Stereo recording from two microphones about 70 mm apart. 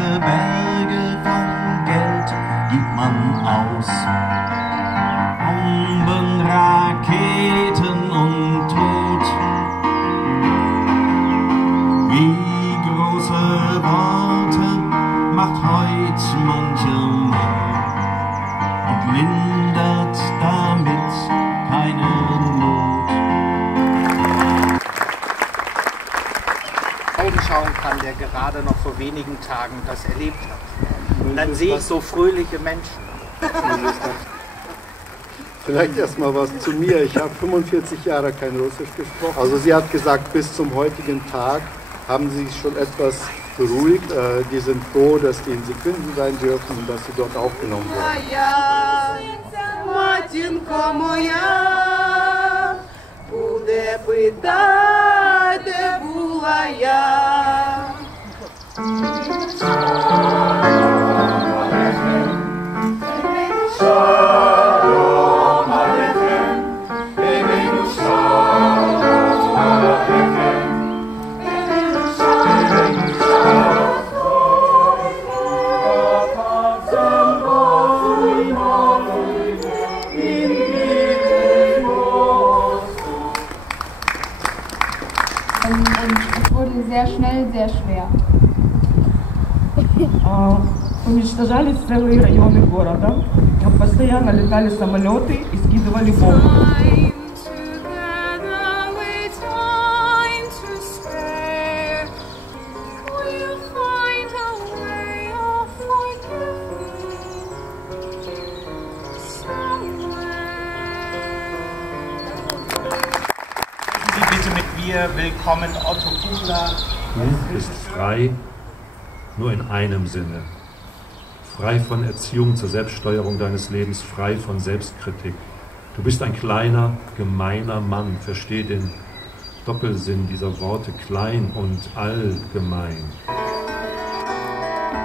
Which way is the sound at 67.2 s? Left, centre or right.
Right.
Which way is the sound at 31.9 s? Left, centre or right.
Centre.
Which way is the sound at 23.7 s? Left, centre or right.
Centre.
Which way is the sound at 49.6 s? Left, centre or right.
Centre.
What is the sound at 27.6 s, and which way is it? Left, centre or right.
Run, centre.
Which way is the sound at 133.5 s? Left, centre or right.
Left.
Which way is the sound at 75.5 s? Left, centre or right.
Centre.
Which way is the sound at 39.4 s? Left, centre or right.
Centre.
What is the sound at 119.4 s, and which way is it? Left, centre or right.
Speech, left.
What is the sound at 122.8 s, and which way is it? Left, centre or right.
Speech, left.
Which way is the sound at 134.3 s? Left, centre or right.
Centre.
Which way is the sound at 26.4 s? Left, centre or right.
Right.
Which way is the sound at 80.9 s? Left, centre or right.
Centre.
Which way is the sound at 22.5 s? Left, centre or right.
Centre.